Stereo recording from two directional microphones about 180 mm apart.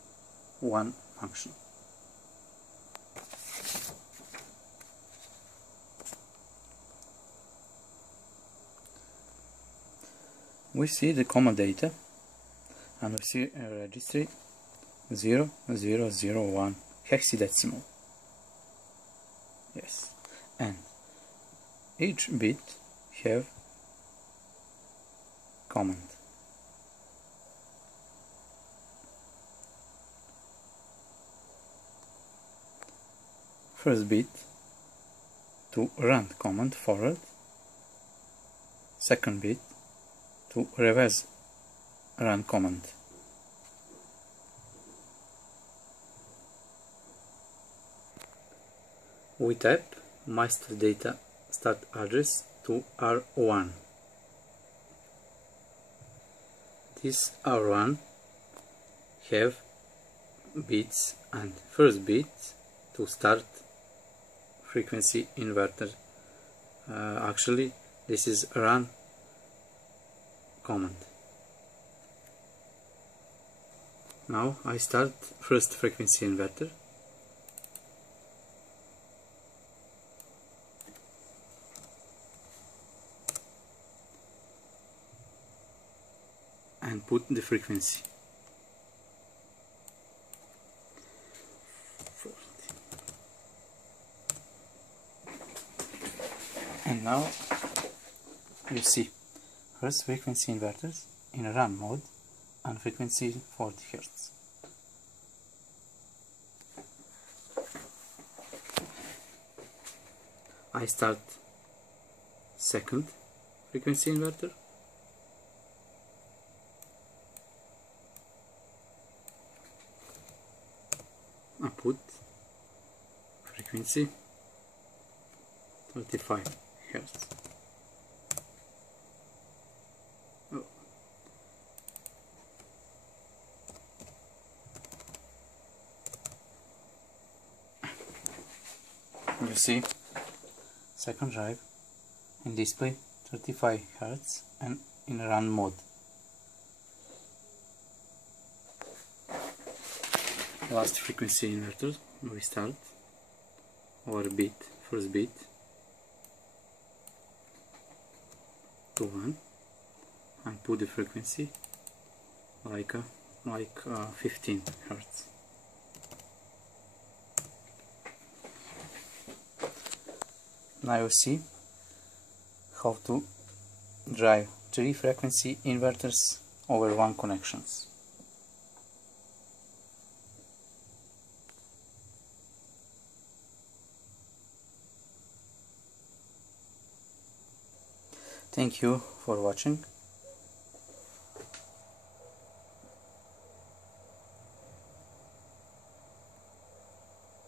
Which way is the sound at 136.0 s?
20° right (ahead or behind).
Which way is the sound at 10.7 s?
5° left (ahead or behind).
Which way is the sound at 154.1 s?
5° right (ahead or behind).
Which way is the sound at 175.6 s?
Centre (ahead or behind).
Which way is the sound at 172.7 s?
Centre (ahead or behind).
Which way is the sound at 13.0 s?
5° left (ahead or behind).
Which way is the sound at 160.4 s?
5° right (ahead or behind).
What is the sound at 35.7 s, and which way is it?
Speech, 5° left (ahead or behind).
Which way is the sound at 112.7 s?
5° right (ahead or behind).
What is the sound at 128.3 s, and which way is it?
Computer keyboard, 20° right (ahead or behind).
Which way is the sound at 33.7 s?
15° left (ahead or behind).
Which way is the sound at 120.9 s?
15° right (ahead or behind).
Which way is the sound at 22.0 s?
10° left (ahead or behind).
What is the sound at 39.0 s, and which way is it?
Speech, 10° left (ahead or behind).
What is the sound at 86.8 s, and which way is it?
Speech, 5° right (ahead or behind).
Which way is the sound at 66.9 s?
5° right (ahead or behind).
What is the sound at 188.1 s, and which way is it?
Speech, 5° right (ahead or behind).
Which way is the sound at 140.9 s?
Centre (ahead or behind).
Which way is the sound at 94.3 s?
25° right (ahead or behind).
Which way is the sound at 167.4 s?
15° right (ahead or behind).